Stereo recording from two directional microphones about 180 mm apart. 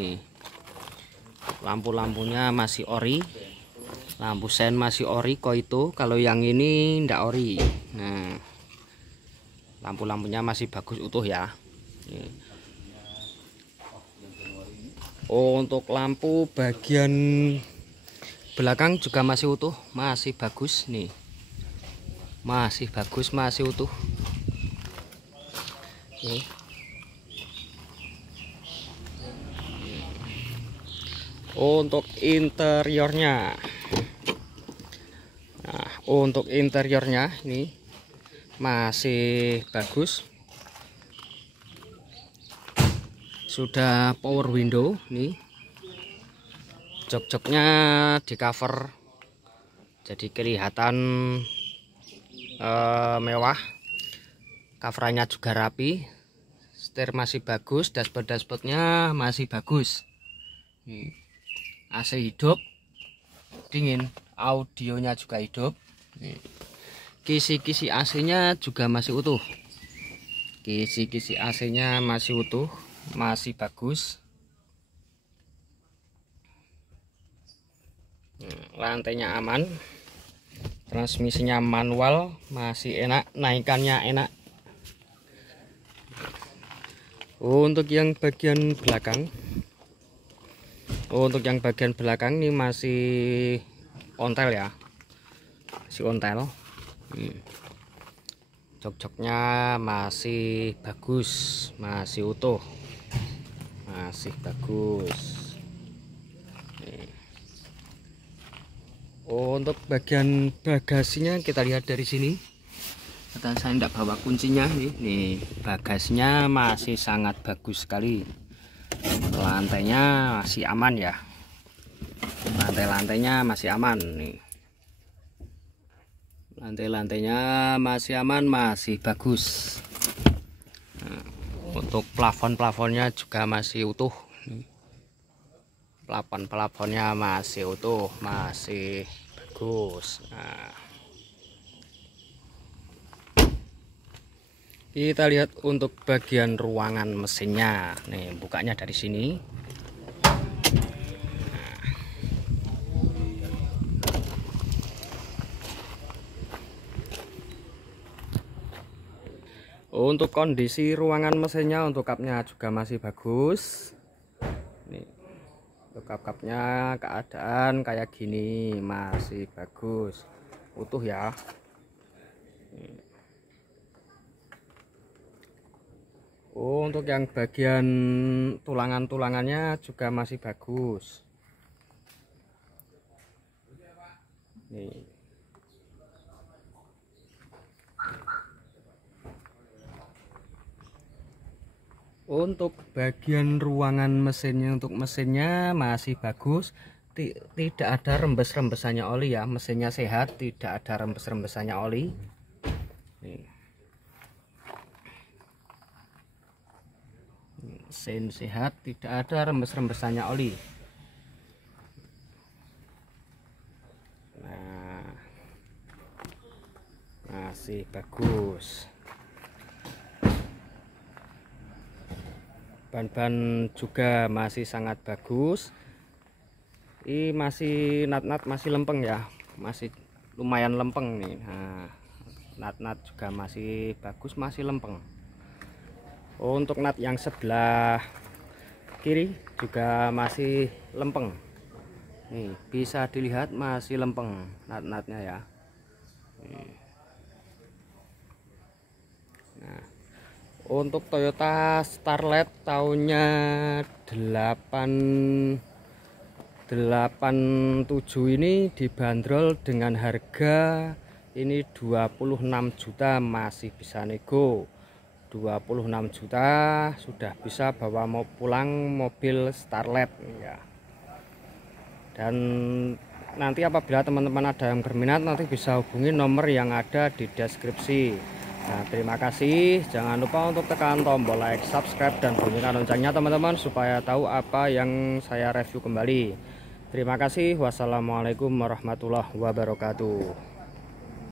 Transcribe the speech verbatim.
Lampu-lampunya masih ori, lampu sen masih ori Koito. Kalau yang ini ndak ori. Nah, lampu-lampunya masih bagus utuh ya. Oh, untuk lampu bagian belakang juga masih utuh, masih bagus nih, masih bagus, masih utuh. Nih. Untuk interiornya, nah untuk interiornya ini masih bagus, sudah power window nih, jok-joknya di cover jadi kelihatan eh, mewah, coverannya juga rapi, setir masih bagus, dashboard-dashboardnya masih bagus nih. A C hidup, dingin, audionya juga hidup. Kisi-kisi A C-nya juga masih utuh. Kisi-kisi A C-nya masih utuh, masih bagus. Lantainya aman, transmisinya manual, masih enak, naikannya enak. Untuk yang bagian belakang, Oh, untuk yang bagian belakang ini masih ontel ya, masih ontel. Hmm. Jok-joknya masih bagus, masih utuh, masih bagus. Nih. Oh, untuk bagian bagasinya kita lihat dari sini. Kata saya tidak bawa kuncinya nih. Nih, bagasinya masih sangat bagus sekali. Lantainya masih aman ya, lantai-lantainya masih aman nih, lantai-lantainya masih aman, masih bagus. Nah, untuk plafon-plafonnya juga masih utuh, plafon-plafonnya masih utuh, masih bagus. Nah, kita lihat untuk bagian ruangan mesinnya. Nih, bukanya dari sini. Nah. Untuk kondisi ruangan mesinnya, untuk kapnya juga masih bagus. Nih, untuk kap-kapnya keadaan kayak gini masih bagus, utuh ya. Nih. Oh, untuk yang bagian tulangan-tulangannya juga masih bagus. Nih. Untuk bagian ruangan mesinnya, untuk mesinnya masih bagus. Tidak ada rembes-rembesannya oli ya. Mesinnya sehat, tidak ada rembes-rembesannya oli. Nih. Mesin sehat, tidak ada rembes-rembesannya oli. Nah, masih bagus. Ban-ban juga masih sangat bagus. Ini masih nat-nat, masih lempeng ya, masih lumayan lempeng nih. Nah, nat-nat juga masih bagus, masih lempeng. Oh, untuk nat yang sebelah kiri juga masih lempeng. Nih, bisa dilihat masih lempeng nat-natnya ya. Nih. Nah, untuk Toyota Starlet tahunnya delapan delapan tujuh ini dibanderol dengan harga ini dua puluh enam juta, masih bisa nego. dua puluh enam juta sudah bisa bawa mau pulang mobil Starlet ya. Dan nanti apabila teman-teman ada yang berminat, nanti bisa hubungi nomor yang ada di deskripsi. Nah, terima kasih, jangan lupa untuk tekan tombol like, subscribe, dan bunyikan loncengnya teman-teman supaya tahu apa yang saya review kembali. Terima kasih, wassalamualaikum warahmatullahi wabarakatuh.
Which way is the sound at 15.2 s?
10° right (ahead or behind).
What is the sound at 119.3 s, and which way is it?
Speech, 25° left (ahead or behind).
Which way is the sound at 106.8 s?
5° left (ahead or behind).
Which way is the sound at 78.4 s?
5° right (ahead or behind).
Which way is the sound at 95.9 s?
10° left (ahead or behind).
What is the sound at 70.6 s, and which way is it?
Speech, 5° left (ahead or behind).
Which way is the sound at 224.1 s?
Centre (ahead or behind).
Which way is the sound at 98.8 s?
Centre (ahead or behind).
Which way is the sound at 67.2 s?
Centre (ahead or behind).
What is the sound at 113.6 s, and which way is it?
Speech, 10° right (ahead or behind).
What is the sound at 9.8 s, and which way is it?
Speech, 5° right (ahead or behind).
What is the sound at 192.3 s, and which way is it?
Speech, 5° left (ahead or behind).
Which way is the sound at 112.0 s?
Centre (ahead or behind).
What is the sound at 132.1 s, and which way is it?
Speech, 10° right (ahead or behind).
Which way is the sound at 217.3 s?
Centre (ahead or behind).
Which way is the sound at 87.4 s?
Centre (ahead or behind).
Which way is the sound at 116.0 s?
25° left (ahead or behind).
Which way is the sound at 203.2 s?
5° left (ahead or behind).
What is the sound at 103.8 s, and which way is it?
Speech, 5° right (ahead or behind).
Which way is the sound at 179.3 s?
Centre (ahead or behind).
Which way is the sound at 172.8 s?
10° left (ahead or behind).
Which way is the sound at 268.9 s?
Centre (ahead or behind).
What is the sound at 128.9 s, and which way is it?
Speech, 25° left (ahead or behind).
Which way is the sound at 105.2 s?
15° right (ahead or behind).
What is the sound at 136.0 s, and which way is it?
Speech, 5° right (ahead or behind).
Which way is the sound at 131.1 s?
10° right (ahead or behind).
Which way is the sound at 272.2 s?
Centre (ahead or behind).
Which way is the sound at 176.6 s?
5° left (ahead or behind).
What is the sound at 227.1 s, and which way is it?
Speech, 10° left (ahead or behind).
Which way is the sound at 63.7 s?
10° right (ahead or behind).